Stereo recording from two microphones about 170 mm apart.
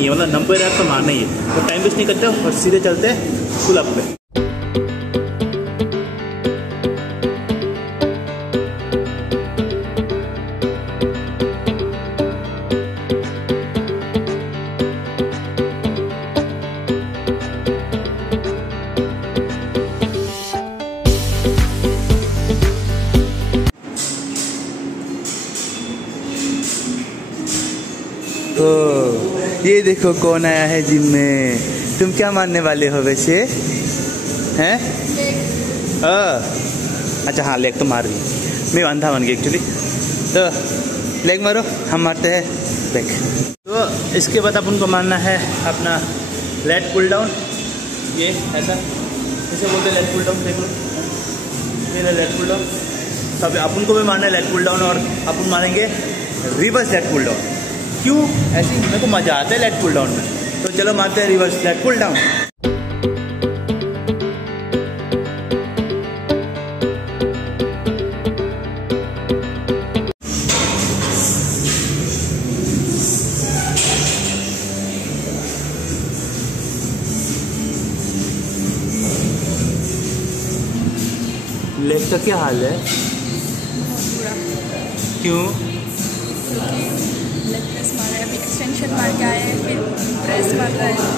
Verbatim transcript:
ये वाला नंबर याद तो मारना ही है, तो टाइम वेस्ट नहीं करते और सीधे चलते हैं पुल अप पे। तो ये देखो कौन आया है जिम में। तुम क्या मानने वाले हो वैसे हैं? अच्छा हाँ, लेग तो मार रही, मैं अंधा बन गया एक्चुअली। तो लेग मारो, हम मारते हैं बैक। तो इसके बाद अपन को मारना है अपना लेट पुल डाउन। ये ऐसा इसे बोलते हैं लेट पुल डाउन। देखो मेरा लेट पुल डाउन। तब अपन को भी मारना है लेट पुल डाउन, और अपन मारेंगे रिवर्स लेट पुल डाउन। क्यों? ऐसे ही मेरे को मज़ा आता है लेट पुल डाउन में, तो चलो मारते हैं reverse late pull down. Leg का क्या हाल है? क्यों? लेग प्रेस मारा है, अभी एक्सटेंशन मार के आए हैं, फिर प्रेस मार रहा है।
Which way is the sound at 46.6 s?
15° left (ahead or behind).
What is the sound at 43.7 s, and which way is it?
Speech, 20° left (ahead or behind).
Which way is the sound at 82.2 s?
20° left (ahead or behind).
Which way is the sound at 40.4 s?
25° left (ahead or behind).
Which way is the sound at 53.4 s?
15° left (ahead or behind).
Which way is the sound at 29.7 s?
5° left (ahead or behind).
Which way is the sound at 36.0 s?
25° left (ahead or behind).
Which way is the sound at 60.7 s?
15° left (ahead or behind).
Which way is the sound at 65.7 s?
Centre (ahead or behind).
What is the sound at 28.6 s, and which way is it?
Music, 5° left (ahead or behind).